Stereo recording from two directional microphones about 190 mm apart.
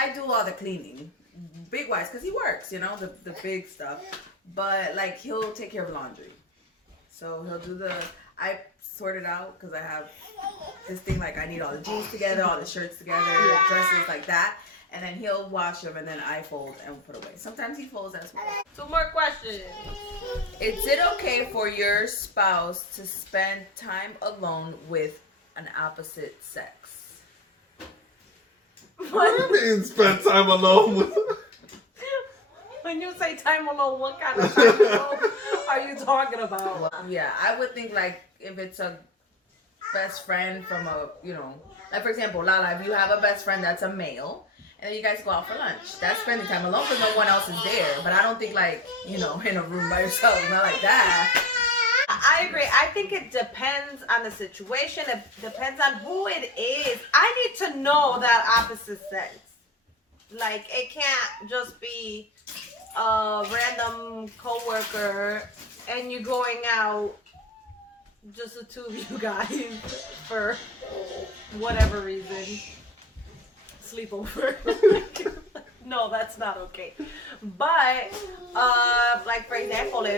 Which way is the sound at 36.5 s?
50° left (ahead or behind).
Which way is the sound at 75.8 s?
10° left (ahead or behind).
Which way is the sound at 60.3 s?
10° left (ahead or behind).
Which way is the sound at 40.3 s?
55° left (ahead or behind).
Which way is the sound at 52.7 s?
10° left (ahead or behind).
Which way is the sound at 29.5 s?
15° right (ahead or behind).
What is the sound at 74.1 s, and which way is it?
Speech, 10° left (ahead or behind).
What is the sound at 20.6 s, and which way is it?
A woman's voice, 50° left (ahead or behind).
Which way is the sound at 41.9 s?
55° left (ahead or behind).